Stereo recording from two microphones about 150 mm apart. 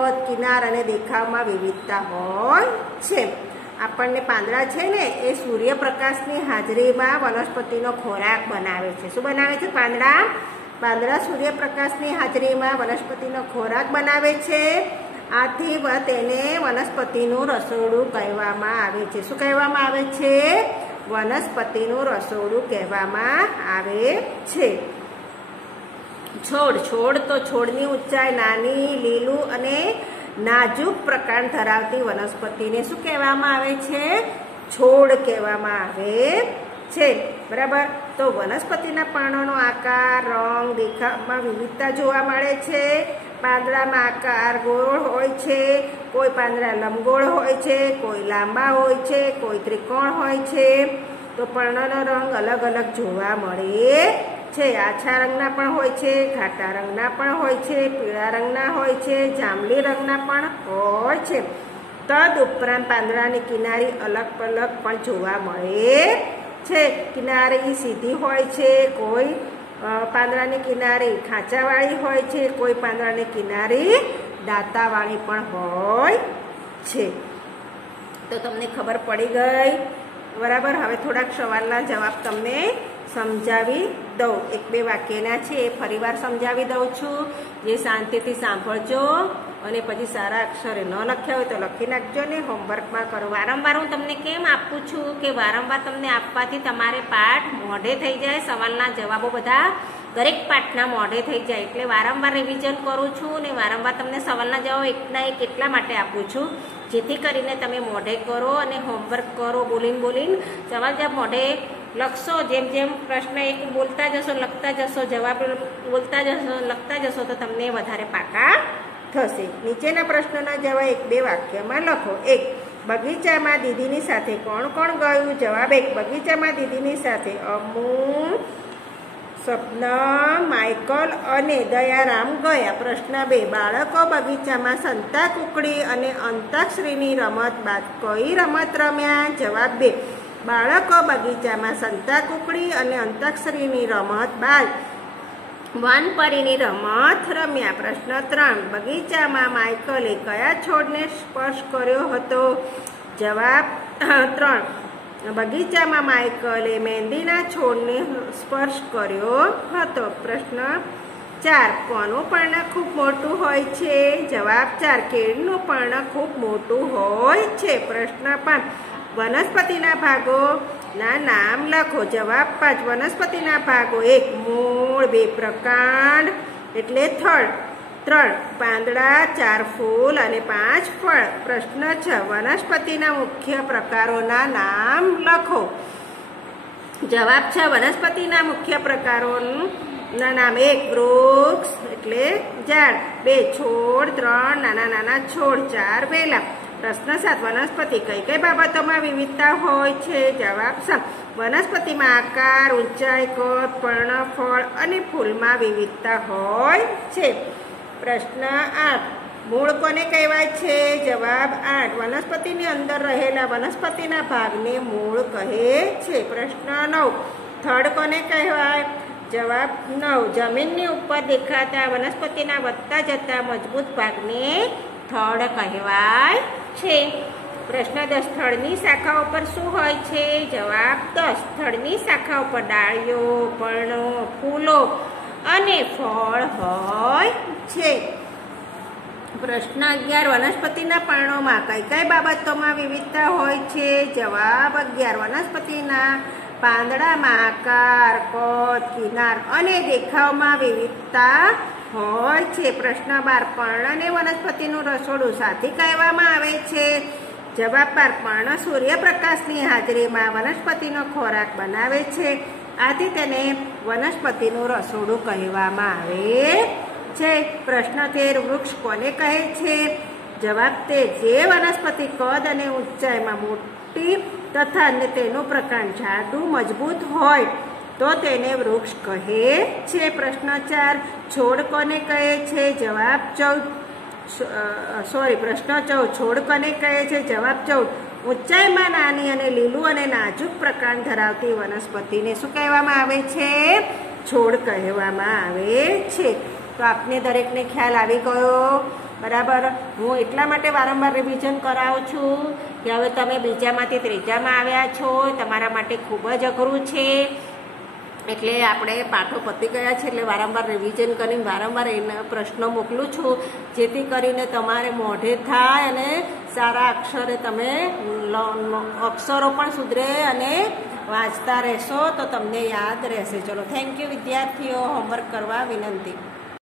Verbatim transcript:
કિનાર અને દેખાવમાં વિવિધતા હોય છે. આપણને પાંદડા છે ને એ સૂર્યપ્રકાશની હાજરીમાં વનસ્પતિનો ખોરાક બનાવે છે. શું બનાવે છે પાંદડા? પાંદડા સૂર્યપ્રકાશની હાજરીમાં વનસ્પતિનો ખોરાક બનાવે છે. આથી તેને વનસ્પતિનું રસોડું કહેવામાં આવે છે. શું કહેવામાં આવે છે? વનસ્પતિનું રસોડું કહેવામાં આવે છે. છોડ છોડ તો છોડની ઊંચાઈ નાની, લીલું અને નાજુક પ્રકાર ધરાવતી વનસ્પતિને શું કહેવામાં આવે છે? છોડ કહેવામાં આવે છે. બરાબર. તો વનસ્પતિના પાનોનો આકાર, રંગ, દેખાવમાં વિવિધતા જોવા મળે છે. પાંદડામાં આકાર ગોળ હોય છે, કોઈ પાંદડા લંબગોળ હોય છે, કોઈ લાંબા હોય છે, કોઈ ત્રિકોણ હોય છે. તો પર્ણનો રંગ અલગ અલગ જોવા મળે છે. આછા રંગના પણ હોય છે, ઘાટા રંગના પણ હોય છે, પીળા રંગના હોય છે, જાંબલી રંગના પણ હોય છે. તદ ઉપરાંત પાંદડાની કિનારી અલગ અલગ પણ જોવા મળે છે. કિનારી સીધી હોય છે, કોઈ પાંદડાની કિનારી ખાંચાવાળી હોય છે, કોઈ પાંદડાની કિનારી દાંતાવાળી પણ હોય છે. તો તમને ખબર પડી ગઈ. બરાબર. હવે થોડાક સવાલના જવાબ તમને સમજાવી દઉં. એક બે વાક્યના છે એ ફરીવાર સમજાવી દઉં છું, જે શાંતિથી સાંભળજો અને પછી સારા અક્ષરે ન લખ્યા હોય તો લખી નાખજો ને હોમવર્કમાં કરો. વારંવાર હું તમને કેમ આપું છું કે વારંવાર તમને આપવાથી તમારે પાઠ મોઢે થઈ જાય, સવાલના જવાબો બધા દરેક પાઠના મોઢે થઈ જાય. એટલે વારંવાર રિવિઝન કરું છું ને વારંવાર તમને સવાલના જવાબ એકના એક એટલા માટે આપું છું જેથી કરીને તમે મોઢે કરો અને હોમવર્ક કરો. બોલીને બોલીને સવાલ જવાબ મોઢે લખશો. જેમ જેમ પ્રશ્ન એક બોલતા જશો, લખતા જશો, જવાબ બોલતા જશો, લખતા જશો તો તમને વધારે પાકા થશે. નીચેના પ્રશ્નના જવાબ એક બે વાક્યમાં લખો. એક, બગીચામાં દીદીની સાથે કોણ કોણ ગયું? જવાબ એક, બગીચામાં દીદીની સાથે અમુ, સપના, માઇકલ અને દયારામ ગયા. પ્રશ્ન બે, બાળકો બગીચામાં સંતા કુકડી અને અંતાક્ષરીની રમત બાદ કઈ રમત રમ્યા? જવાબ બે, બાળકો બગીચામાં સંતા કુકડી અને અંતાક્ષરીની રમત બાદ વાનપરીની રમત રમ્યા. પ્રશ્ન ત્રણ, બગીચામાં માઇકલે કયા છોડને સ્પર્શ કર્યો હતો? જવાબ ત્રણ, બગીચામાં માઇકલે મહેંદીના છોડને સ્પર્શ કર્યો હતો. પ્રશ્ન ચાર, કોનું પર્ણ ખૂબ મોટું હોય છે? જવાબ ચાર, કેળનું પર્ણ ખૂબ મોટું હોય છે. પ્રશ્ન પાંચ, વનસ્પતિના ભાગોના નામ લખો. જવાબ પાંચ, વનસ્પતિના ભાગો એક, મૂળ, બે પ્રકાંડ, એટલે થર્ડ ત્રણ પાંદડા, ચાર ફૂલ અને પાંચ ફળ. પ્રશ્ન છ વનસ્પતિના મુખ્ય પ્રકારોના નામ લખો. જવાબ છે વનસ્પતિના મુખ્ય પ્રકારોના નામ એક વૃક્ષ એટલે ઝાડ, બે છોડ, ત્રણ નાના નાના છોડ, ચાર વેલા. પ્રશ્ન સાત વનસ્પતિ કઈ કઈ બાબતોમાં વિવિધતા હોય છે. જવાબ સમ વનસ્પતિમાં આકાર, ઊંચાઈ, કદ, પર્ણ, ફળ અને ફૂલમાં વિવિધતા હોય છે. પ્રશ્ન આઠ મૂળ કોને કહેવાય છે. જવાબ આઠ વનસ્પતિની અંદર રહેલા વનસ્પતિના ભાગને મૂળ કહે છે. પ્રશ્ન નવ થડ કોને કહેવાય. જવાબ નવ જમીનની ઉપર દેખાતા વનસ્પતિના વધતા જતા મજબૂત ભાગને થડ કહેવાય છે. પ્રશ્ન દસ થડની શાખાઓ પર શું હોય છે. જવાબ દસ થડની શાખાઓ પર ડાળીઓ, પર્ણો, ફૂલો અને ફળ હોય છે. પ્રશ્ન અગિયાર વનસ્પતિના પર્ણોમાં કઈ કઈ બાબતોમાં વિવિધતા હોય છે. જવાબ અગિયાર વનસ્પતિના પાંદડામાં આકાર, કદ, કિનાર અને દેખાવમાં વિવિધતા હોય છે. પ્રશ્ન બાર પર્ણને વનસ્પતિનું રસોડું સાથી કહેવામાં આવે છે. જવાબ બાર પર્ણ સૂર્યપ્રકાશની હાજરીમાં વનસ્પતિનો ખોરાક બનાવે છે. આથી તેને વનસ્પતિનું રસોડું કહેવામાં આવે છે. પ્રશ્ન તેર વૃક્ષ કોને કહે છે. જવાબ તે જે વનસ્પતિ કદ અને ઊંચાઈમાં મોટી તથા તેનું પ્રકાંડ જાડું મજબૂત હોય તો તેને વૃક્ષ કહે છે. પ્રશ્ન ચાર છોડ કોને કહે છે. જવાબ ચૌદ સોરી પ્રશ્ન ચૌદ છોડ કોને કહે છે. જવાબ ચૌદ ઊંચાઈમાં નાની અને લીલું અને નાજુક પ્રકાંડ ધરાવતી વનસ્પતિને શું કહેવામાં આવે છે. છોડ કહેવામાં આવે છે. તો આપને દરેકને ખ્યાલ આવી ગયો બરાબર. હું એટલા માટે વારંવાર રિવિઝન કરાવું છું કે હવે તમે બીજામાંથી ત્રીજામાં આવ્યા છો, તમારા માટે ખૂબ જ અઘરું છે. એટલે આપણે પાઠો પતી ગયા છે એટલે વારંવાર રિવિઝન કરીને વારંવાર એના પ્રશ્નો મોકલું છું જેથી કરીને તમારે મોઢે થાય અને સારા અક્ષરે તમે અક્ષરો પણ સુધરે અને વાંચતા રહેશો તો તમને યાદ રહેશે. ચલો થેન્ક યુ વિદ્યાર્થીઓ. હોમવર્ક કરવા વિનંતી.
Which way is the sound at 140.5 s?
5° right (ahead or behind).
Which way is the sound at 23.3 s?
10° right (ahead or behind).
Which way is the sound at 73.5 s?
15° right (ahead or behind).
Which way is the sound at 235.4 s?
5° right (ahead or behind).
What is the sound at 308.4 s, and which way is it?
A woman's voice, 10° right (ahead or behind).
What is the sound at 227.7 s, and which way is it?
A woman's voice, 10° right (ahead or behind).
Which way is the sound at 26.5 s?
10° right (ahead or behind).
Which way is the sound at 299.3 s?
15° right (ahead or behind).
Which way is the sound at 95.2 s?
5° right (ahead or behind).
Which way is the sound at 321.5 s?
Centre (ahead or behind).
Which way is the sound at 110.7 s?
5° right (ahead or behind).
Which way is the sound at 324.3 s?
Centre (ahead or behind).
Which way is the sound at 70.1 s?
10° right (ahead or behind).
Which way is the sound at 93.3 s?
Centre (ahead or behind).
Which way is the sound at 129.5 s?
5° right (ahead or behind).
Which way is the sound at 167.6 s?
10° right (ahead or behind).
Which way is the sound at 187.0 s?
10° right (ahead or behind).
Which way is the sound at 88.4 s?
10° right (ahead or behind).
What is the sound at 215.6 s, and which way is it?
A woman's voice, 10° right (ahead or behind).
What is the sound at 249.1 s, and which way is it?
A woman's voice, 10° right (ahead or behind).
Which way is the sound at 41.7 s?
10° right (ahead or behind).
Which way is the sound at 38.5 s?
10° right (ahead or behind).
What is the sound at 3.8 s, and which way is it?
A woman's voice, 15° right (ahead or behind).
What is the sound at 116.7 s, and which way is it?
A woman's voice, centre (ahead or behind).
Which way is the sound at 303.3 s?
10° right (ahead or behind).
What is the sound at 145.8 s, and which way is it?
A woman's voice, 10° right (ahead or behind).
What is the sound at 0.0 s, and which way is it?
A woman's voice, 10° right (ahead or behind).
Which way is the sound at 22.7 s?
10° right (ahead or behind).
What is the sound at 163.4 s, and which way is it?
A woman's voice, 10° right (ahead or behind).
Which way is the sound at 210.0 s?
10° right (ahead or behind).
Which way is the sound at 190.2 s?
10° right (ahead or behind).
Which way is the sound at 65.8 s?
10° right (ahead or behind).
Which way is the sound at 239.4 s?
20° right (ahead or behind).